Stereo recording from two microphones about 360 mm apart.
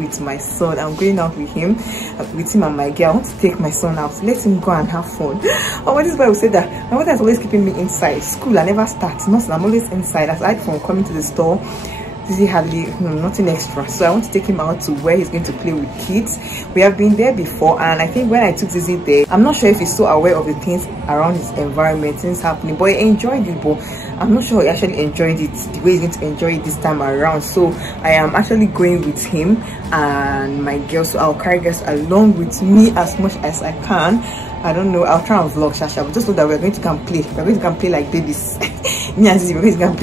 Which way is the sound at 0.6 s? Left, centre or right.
Centre.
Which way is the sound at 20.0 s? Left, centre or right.
Centre.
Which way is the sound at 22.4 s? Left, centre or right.
Centre.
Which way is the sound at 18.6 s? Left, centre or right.
Centre.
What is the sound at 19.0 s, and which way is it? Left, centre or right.
A woman's voice, centre.